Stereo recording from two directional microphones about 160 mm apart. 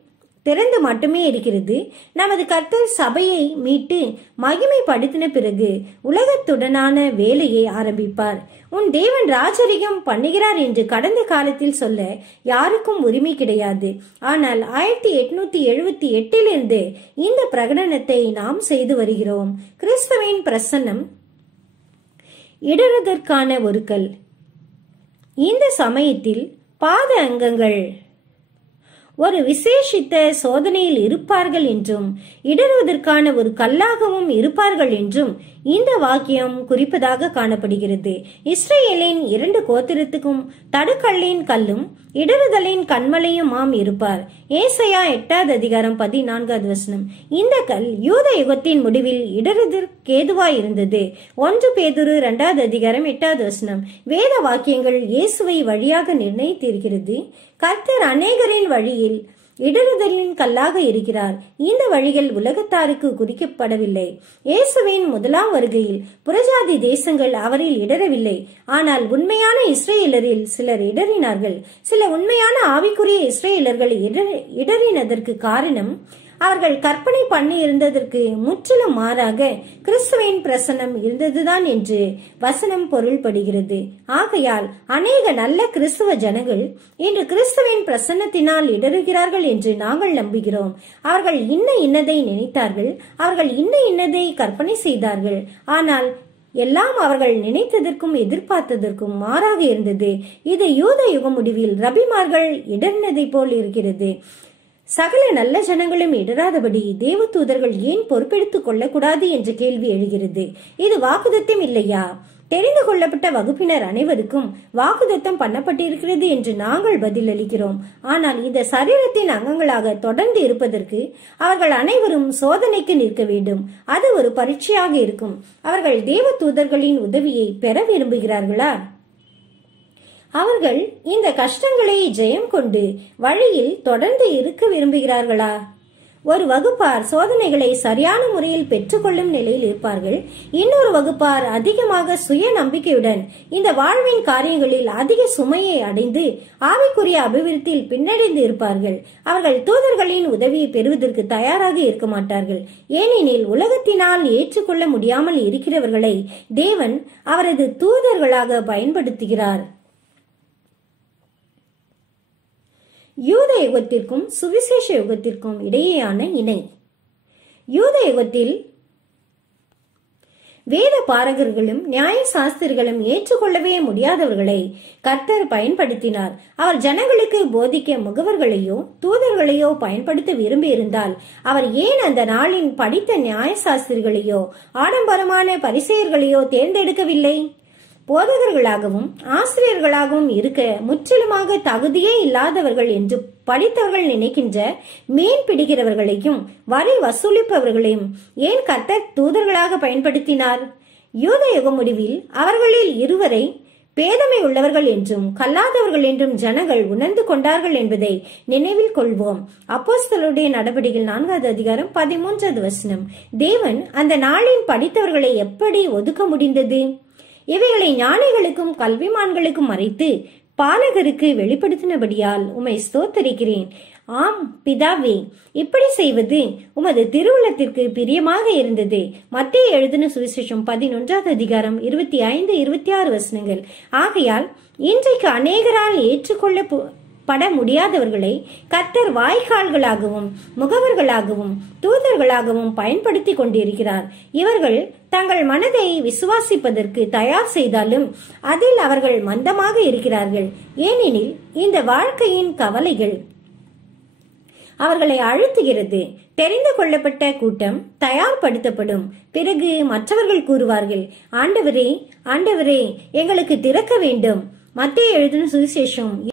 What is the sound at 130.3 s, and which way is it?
A woman's voice, 20° right (ahead or behind).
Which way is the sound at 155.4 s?
20° right (ahead or behind).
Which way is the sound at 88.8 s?
20° right (ahead or behind).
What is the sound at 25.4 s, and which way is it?
A woman's voice, 10° right (ahead or behind).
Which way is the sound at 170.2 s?
15° right (ahead or behind).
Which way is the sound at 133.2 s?
25° right (ahead or behind).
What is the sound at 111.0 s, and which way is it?
A woman's voice, 20° right (ahead or behind).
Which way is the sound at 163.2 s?
20° right (ahead or behind).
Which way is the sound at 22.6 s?
10° right (ahead or behind).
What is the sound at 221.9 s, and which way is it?
A woman's voice, 10° right (ahead or behind).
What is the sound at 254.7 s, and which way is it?
A woman's voice, 20° right (ahead or behind).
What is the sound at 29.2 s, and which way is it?
A woman's voice, 10° right (ahead or behind).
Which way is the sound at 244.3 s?
10° right (ahead or behind).